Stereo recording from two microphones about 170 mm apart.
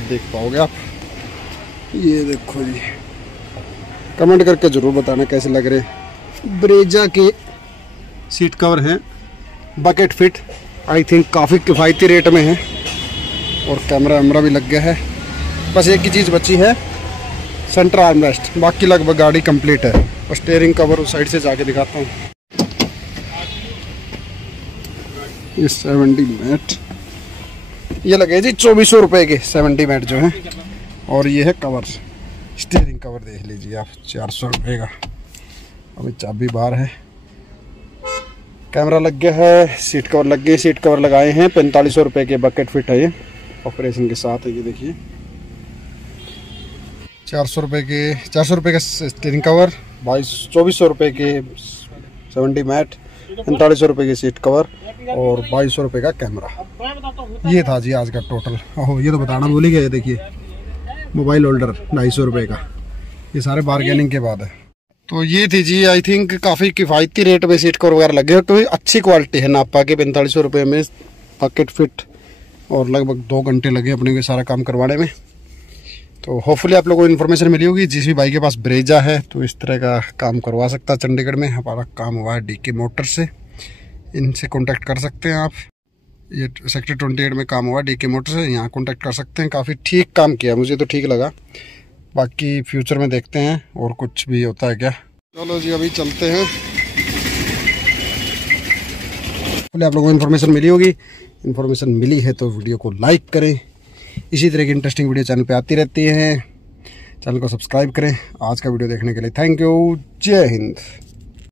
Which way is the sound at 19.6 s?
20° right (ahead or behind).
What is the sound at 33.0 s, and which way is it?
Speech, centre (ahead or behind).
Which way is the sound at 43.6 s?
Centre (ahead or behind).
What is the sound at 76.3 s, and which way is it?
Speech, 10° right (ahead or behind).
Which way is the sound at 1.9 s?
55° left (ahead or behind).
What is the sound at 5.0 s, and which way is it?
Speech, 20° left (ahead or behind).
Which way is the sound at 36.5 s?
5° left (ahead or behind).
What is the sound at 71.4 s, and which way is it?
Speech, centre (ahead or behind).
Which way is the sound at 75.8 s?
10° right (ahead or behind).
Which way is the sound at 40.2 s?
Centre (ahead or behind).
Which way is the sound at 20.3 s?
5° right (ahead or behind).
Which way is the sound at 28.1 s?
Centre (ahead or behind).